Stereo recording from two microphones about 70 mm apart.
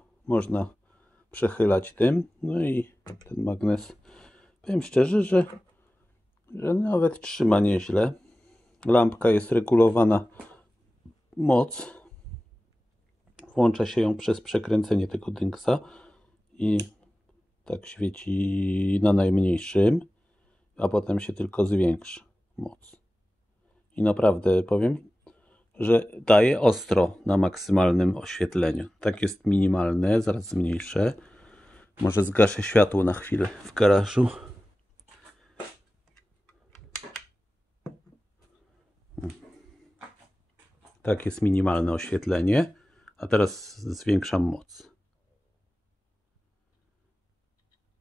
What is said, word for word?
można przechylać tym. No i ten magnes, powiem szczerze, że, że nawet trzyma nieźle. Lampka jest regulowana moc. Włącza się ją przez przekręcenie tego dynksa i tak świeci na najmniejszym, a potem się tylko zwiększa moc. I naprawdę powiem, że daje ostro na maksymalnym oświetleniu. Tak jest minimalne, zaraz zmniejszę. Może zgaszę światło na chwilę w garażu. Tak jest minimalne oświetlenie, a teraz zwiększam moc.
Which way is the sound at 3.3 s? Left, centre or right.
Centre.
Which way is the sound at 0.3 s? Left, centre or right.
Left.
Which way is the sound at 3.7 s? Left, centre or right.
Centre.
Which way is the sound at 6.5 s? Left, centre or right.
Left.